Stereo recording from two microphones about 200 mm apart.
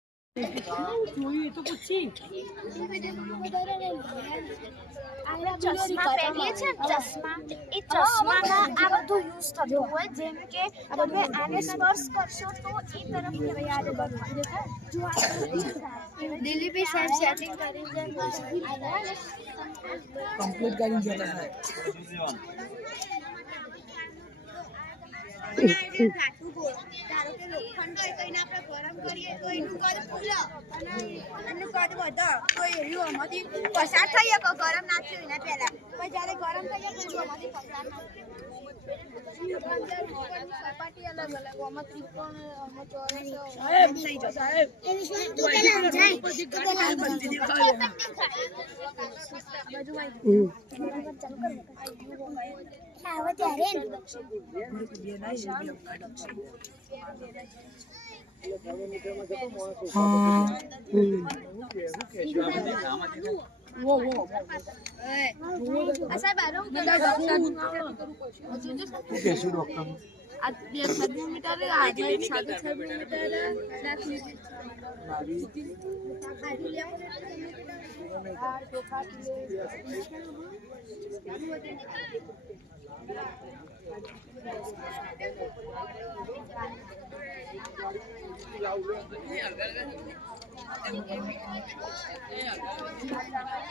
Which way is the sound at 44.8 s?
55° left (ahead or behind).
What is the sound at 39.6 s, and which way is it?
Speech, 40° left (ahead or behind).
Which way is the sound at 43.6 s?
30° left (ahead or behind).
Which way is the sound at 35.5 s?
15° right (ahead or behind).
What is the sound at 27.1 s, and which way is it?
Speech, 30° left (ahead or behind).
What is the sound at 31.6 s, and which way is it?
Speech, 30° left (ahead or behind).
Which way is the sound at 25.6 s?
55° left (ahead or behind).